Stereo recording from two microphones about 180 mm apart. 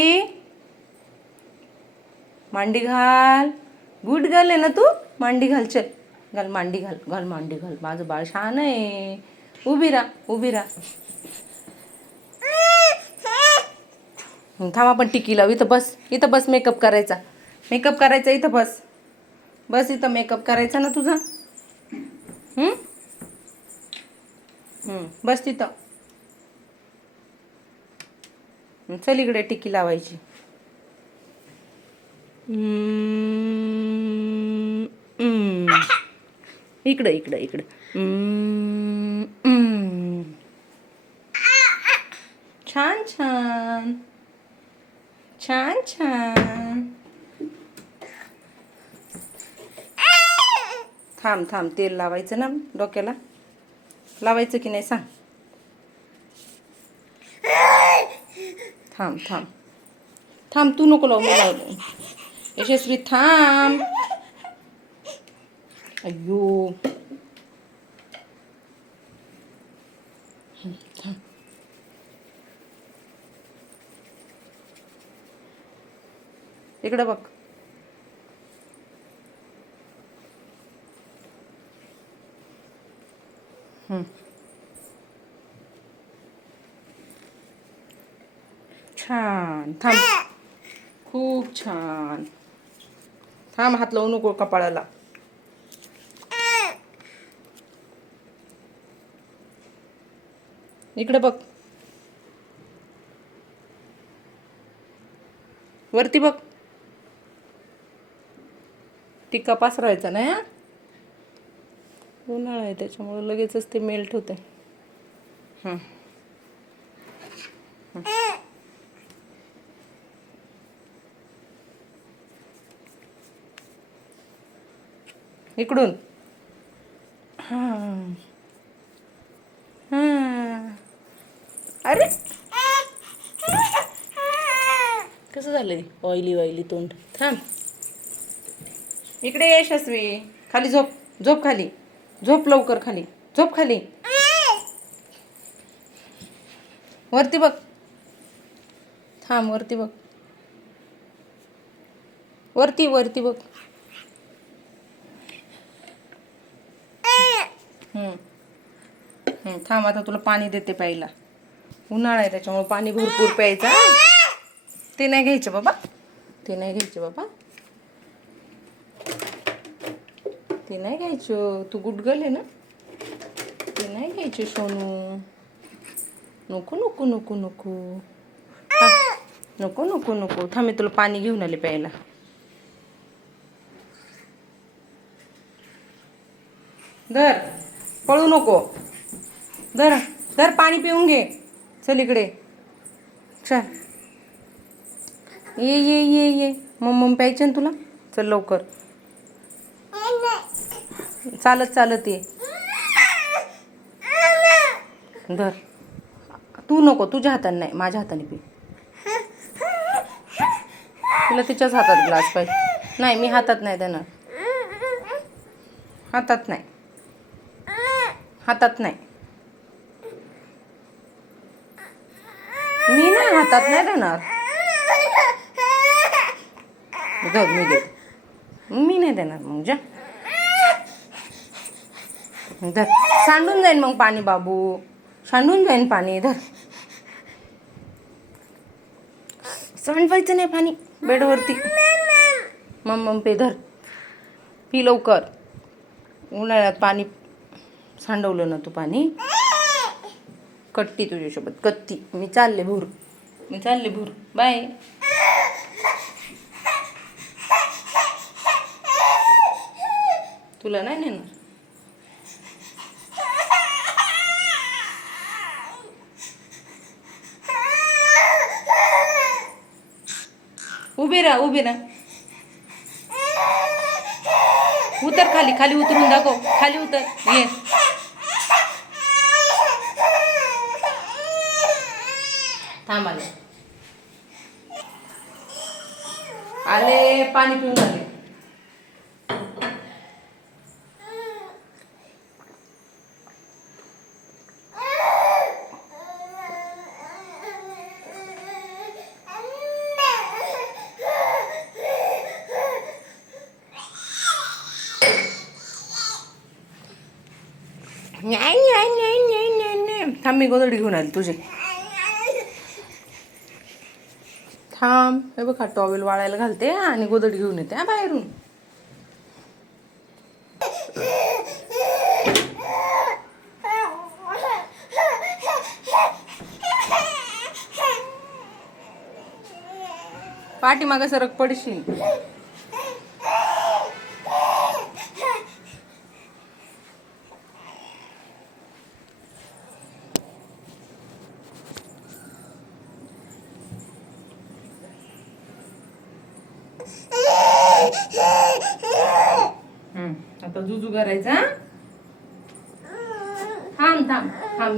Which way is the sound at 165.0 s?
Centre (ahead or behind).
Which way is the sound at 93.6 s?
20° right (ahead or behind).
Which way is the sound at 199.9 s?
10° right (ahead or behind).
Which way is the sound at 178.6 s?
5° right (ahead or behind).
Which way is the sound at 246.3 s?
Centre (ahead or behind).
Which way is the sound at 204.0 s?
5° right (ahead or behind).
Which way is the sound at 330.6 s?
10° right (ahead or behind).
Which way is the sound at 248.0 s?
5° right (ahead or behind).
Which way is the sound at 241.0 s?
15° right (ahead or behind).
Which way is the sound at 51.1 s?
15° right (ahead or behind).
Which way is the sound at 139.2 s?
15° left (ahead or behind).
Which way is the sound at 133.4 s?
Centre (ahead or behind).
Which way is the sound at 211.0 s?
5° right (ahead or behind).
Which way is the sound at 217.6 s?
20° right (ahead or behind).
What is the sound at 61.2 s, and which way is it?
Speech, 45° right (ahead or behind).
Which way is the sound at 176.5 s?
25° right (ahead or behind).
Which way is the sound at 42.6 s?
10° right (ahead or behind).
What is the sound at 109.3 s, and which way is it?
A woman's voice, 15° right (ahead or behind).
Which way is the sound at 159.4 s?
25° right (ahead or behind).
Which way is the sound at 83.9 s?
10° right (ahead or behind).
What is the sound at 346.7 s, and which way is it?
Baby cry, 20° right (ahead or behind).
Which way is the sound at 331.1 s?
10° right (ahead or behind).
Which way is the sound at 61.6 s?
35° right (ahead or behind).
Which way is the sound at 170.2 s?
40° right (ahead or behind).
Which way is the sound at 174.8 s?
20° right (ahead or behind).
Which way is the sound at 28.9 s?
10° right (ahead or behind).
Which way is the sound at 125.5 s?
15° right (ahead or behind).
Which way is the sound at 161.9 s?
5° right (ahead or behind).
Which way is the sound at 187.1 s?
15° right (ahead or behind).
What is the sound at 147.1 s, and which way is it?
Speech, 20° left (ahead or behind).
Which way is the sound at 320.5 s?
Centre (ahead or behind).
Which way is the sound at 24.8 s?
15° right (ahead or behind).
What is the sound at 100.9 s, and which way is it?
A woman's voice, 25° right (ahead or behind).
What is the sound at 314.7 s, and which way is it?
Speech, 25° right (ahead or behind).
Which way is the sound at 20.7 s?
10° right (ahead or behind).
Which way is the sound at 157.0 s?
15° left (ahead or behind).